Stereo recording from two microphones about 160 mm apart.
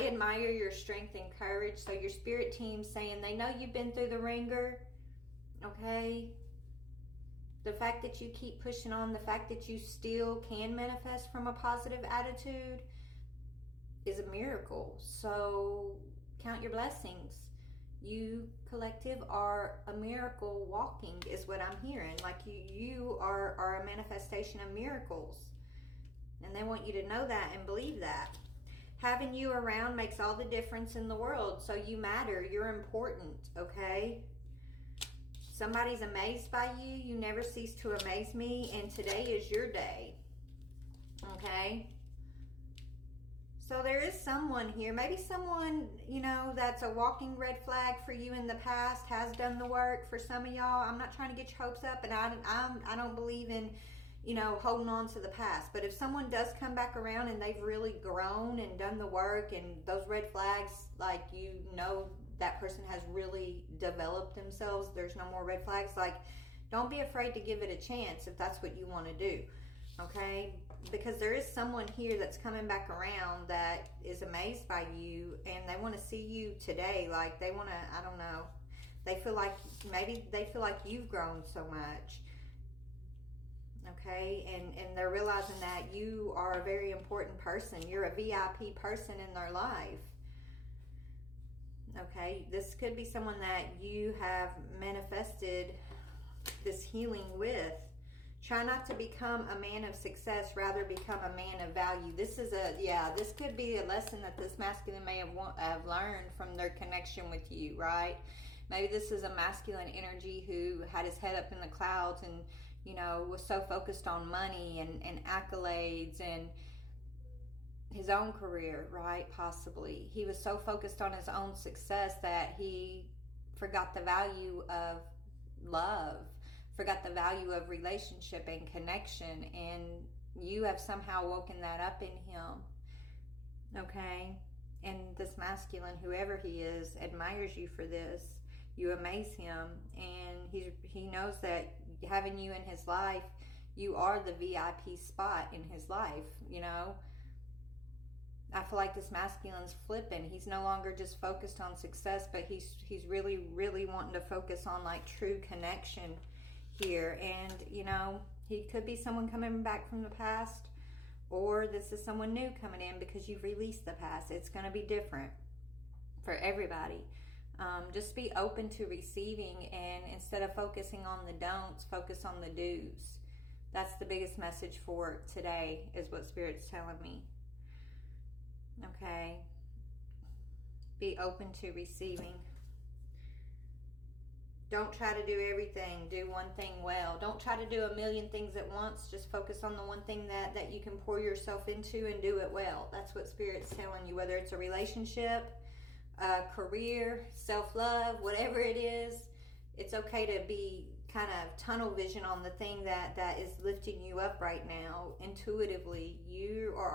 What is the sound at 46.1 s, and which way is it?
A woman's voice, 20° right (ahead or behind).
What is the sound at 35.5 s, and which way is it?
A woman's voice, 20° right (ahead or behind).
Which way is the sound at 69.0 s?
20° right (ahead or behind).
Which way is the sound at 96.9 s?
15° right (ahead or behind).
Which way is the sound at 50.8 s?
20° right (ahead or behind).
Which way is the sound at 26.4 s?
20° right (ahead or behind).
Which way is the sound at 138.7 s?
15° right (ahead or behind).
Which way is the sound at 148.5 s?
20° right (ahead or behind).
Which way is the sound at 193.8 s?
20° right (ahead or behind).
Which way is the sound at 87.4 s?
15° right (ahead or behind).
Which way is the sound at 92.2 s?
15° right (ahead or behind).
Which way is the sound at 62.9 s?
20° right (ahead or behind).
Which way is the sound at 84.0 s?
15° right (ahead or behind).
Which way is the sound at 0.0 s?
20° right (ahead or behind).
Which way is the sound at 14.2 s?
25° right (ahead or behind).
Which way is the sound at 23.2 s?
20° right (ahead or behind).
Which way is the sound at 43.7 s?
20° right (ahead or behind).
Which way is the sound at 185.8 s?
20° right (ahead or behind).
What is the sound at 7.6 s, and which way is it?
A woman's voice, 20° right (ahead or behind).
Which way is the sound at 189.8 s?
20° right (ahead or behind).